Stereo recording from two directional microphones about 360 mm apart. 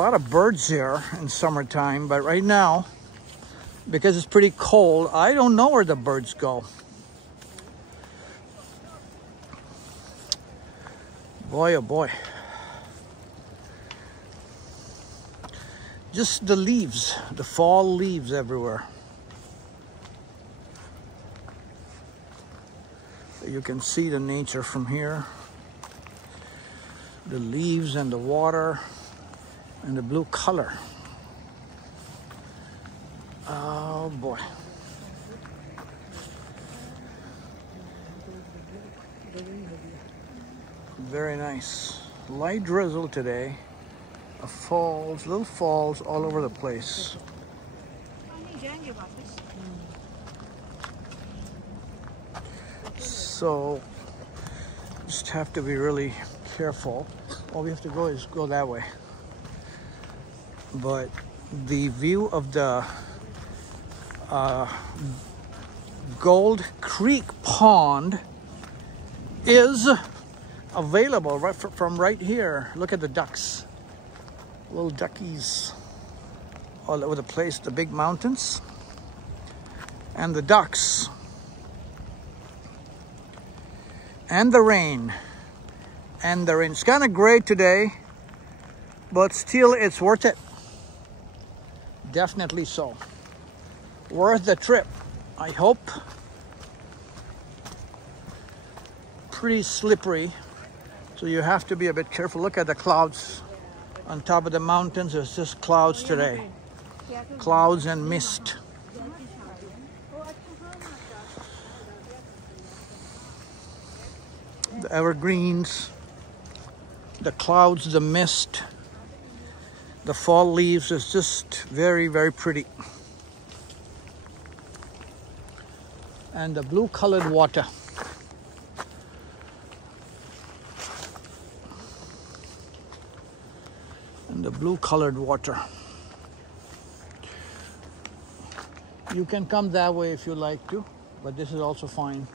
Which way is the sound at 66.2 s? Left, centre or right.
Centre.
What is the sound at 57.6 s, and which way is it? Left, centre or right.
Speech, centre.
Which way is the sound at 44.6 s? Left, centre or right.
Centre.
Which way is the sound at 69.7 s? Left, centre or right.
Centre.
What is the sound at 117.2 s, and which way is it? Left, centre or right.
Speech, centre.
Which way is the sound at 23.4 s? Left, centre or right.
Centre.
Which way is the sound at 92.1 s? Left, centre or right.
Centre.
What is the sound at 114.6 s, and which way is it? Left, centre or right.
Speech, centre.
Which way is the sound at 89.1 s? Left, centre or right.
Centre.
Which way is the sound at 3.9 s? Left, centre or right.
Centre.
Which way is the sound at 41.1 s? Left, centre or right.
Centre.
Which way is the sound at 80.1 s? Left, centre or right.
Centre.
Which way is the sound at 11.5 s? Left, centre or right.
Centre.